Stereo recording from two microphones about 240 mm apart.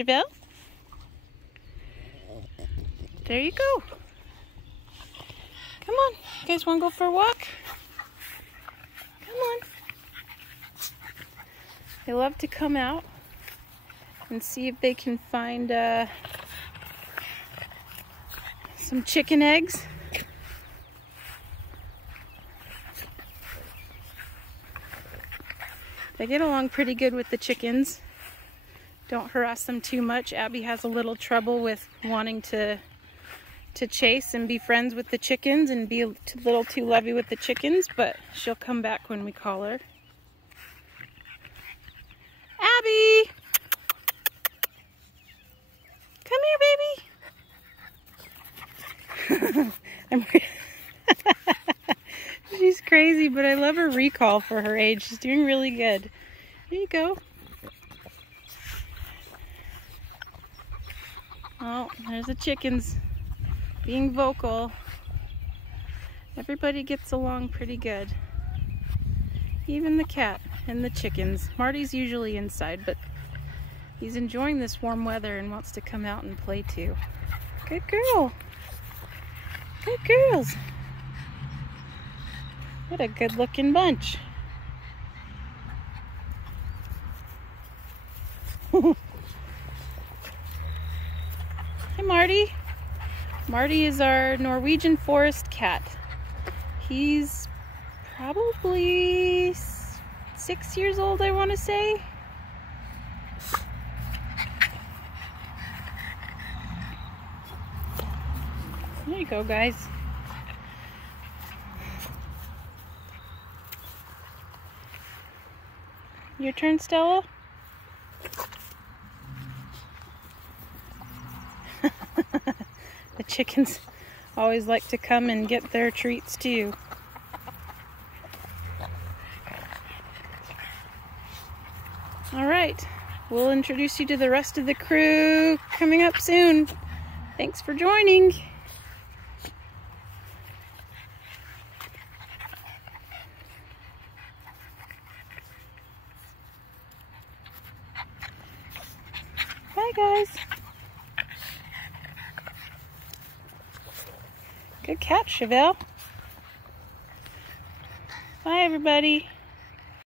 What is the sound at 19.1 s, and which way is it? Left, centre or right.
Speech, centre.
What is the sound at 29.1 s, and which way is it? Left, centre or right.
Speech, centre.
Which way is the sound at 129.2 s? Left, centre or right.
Centre.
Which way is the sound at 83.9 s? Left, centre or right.
Right.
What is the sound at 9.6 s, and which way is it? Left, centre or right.
Dog, centre.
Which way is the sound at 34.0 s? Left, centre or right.
Centre.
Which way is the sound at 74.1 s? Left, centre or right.
Centre.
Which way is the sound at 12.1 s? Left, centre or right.
Centre.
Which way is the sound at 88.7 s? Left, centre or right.
Centre.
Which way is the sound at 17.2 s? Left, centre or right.
Centre.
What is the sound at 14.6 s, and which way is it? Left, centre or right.
Speech, right.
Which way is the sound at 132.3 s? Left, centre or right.
Centre.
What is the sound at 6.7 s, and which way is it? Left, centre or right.
Speech, centre.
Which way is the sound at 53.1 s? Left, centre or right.
Centre.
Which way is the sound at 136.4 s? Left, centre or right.
Right.